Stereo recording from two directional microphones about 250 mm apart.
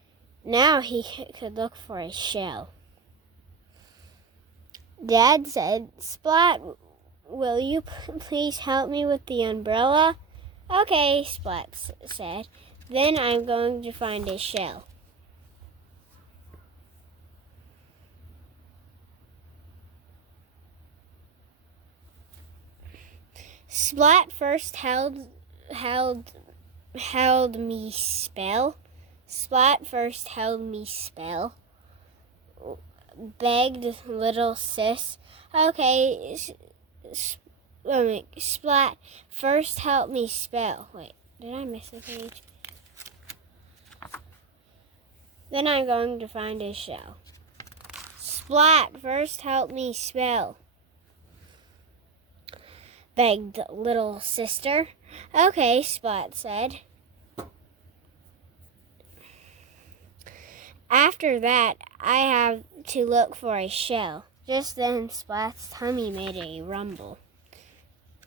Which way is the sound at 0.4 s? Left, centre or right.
Centre.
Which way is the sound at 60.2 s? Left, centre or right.
Right.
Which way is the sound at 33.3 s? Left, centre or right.
Right.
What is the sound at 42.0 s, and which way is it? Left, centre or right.
Speech, centre.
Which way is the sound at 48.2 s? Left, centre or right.
Right.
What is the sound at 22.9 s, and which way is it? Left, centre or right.
A woman's voice, right.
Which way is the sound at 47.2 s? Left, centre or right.
Centre.